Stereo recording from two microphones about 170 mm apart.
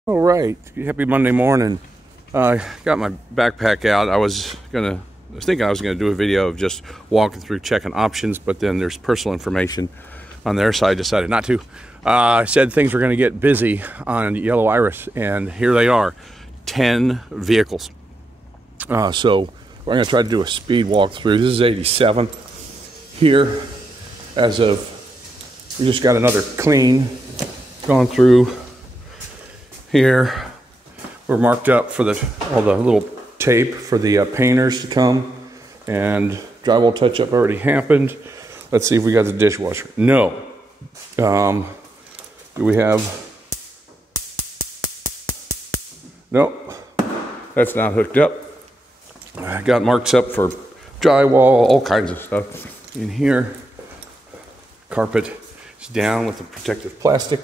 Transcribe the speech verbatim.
All right, happy Monday morning. I uh, got my backpack out. I was gonna, I was thinking I was gonna do a video of just walking through checking options, but then there's personal information on there, so I decided not to. Uh, I said things were gonna get busy on Yellow Iris, and here they are, ten vehicles. Uh, so we're gonna try to do a speed walk through. This is eighty-seven here. As of, we just got another clean, gone through. Here, we're marked up for the all the little tape for the uh, painters to come, and drywall touch-up already happened. Let's see if we got the dishwasher. No. Um, do we have? Nope. That's not hooked up. I got marks up for drywall, all kinds of stuff in here. Carpet is down with the protective plastic.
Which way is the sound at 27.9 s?
Centre (ahead or behind).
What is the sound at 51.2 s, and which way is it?
Speech, 10° right (ahead or behind).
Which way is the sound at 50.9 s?
Centre (ahead or behind).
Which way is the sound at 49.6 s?
Centre (ahead or behind).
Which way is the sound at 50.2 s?
10° left (ahead or behind).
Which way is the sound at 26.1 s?
15° right (ahead or behind).